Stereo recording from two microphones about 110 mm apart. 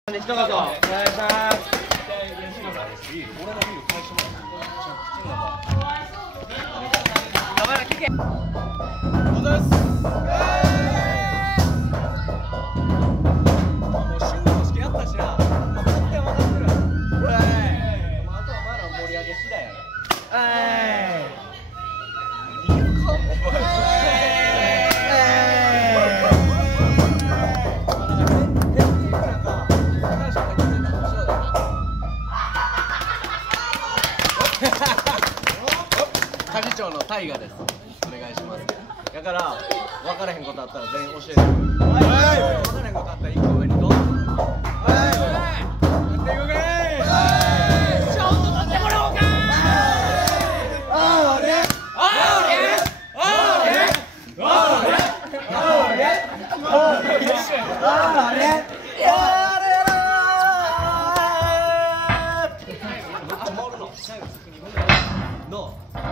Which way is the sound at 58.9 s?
50° right (ahead or behind).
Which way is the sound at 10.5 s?
Centre (ahead or behind).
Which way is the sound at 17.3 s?
75° right (ahead or behind).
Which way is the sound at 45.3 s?
10° left (ahead or behind).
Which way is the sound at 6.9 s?
10° right (ahead or behind).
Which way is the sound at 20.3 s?
90° right.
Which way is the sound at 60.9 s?
20° right (ahead or behind).